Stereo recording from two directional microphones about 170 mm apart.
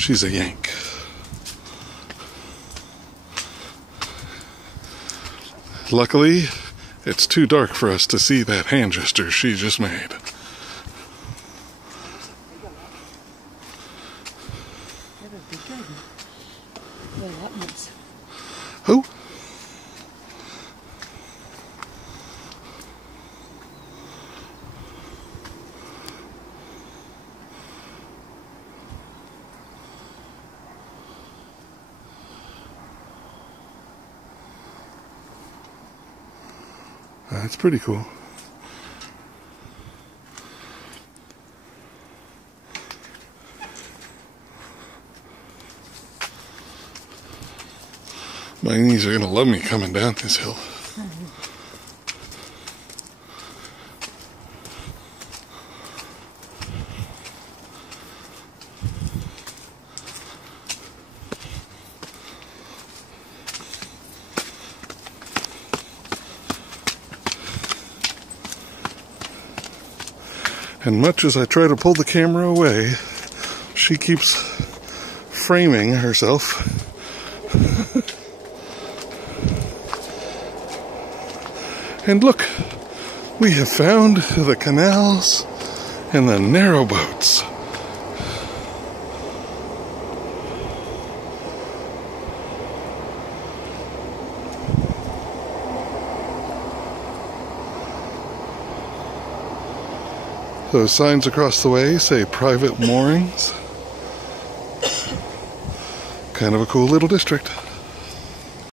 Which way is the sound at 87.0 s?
5° right (ahead or behind).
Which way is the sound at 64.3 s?
Centre (ahead or behind).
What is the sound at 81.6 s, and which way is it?
Speech, 10° right (ahead or behind).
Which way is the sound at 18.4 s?
Centre (ahead or behind).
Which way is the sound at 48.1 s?
Centre (ahead or behind).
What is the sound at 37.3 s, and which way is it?
Speech, 15° right (ahead or behind).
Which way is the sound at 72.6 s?
15° right (ahead or behind).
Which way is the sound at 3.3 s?
5° right (ahead or behind).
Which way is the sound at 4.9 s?
Centre (ahead or behind).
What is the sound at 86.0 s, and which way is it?
Speech, 5° right (ahead or behind).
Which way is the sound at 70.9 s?
15° right (ahead or behind).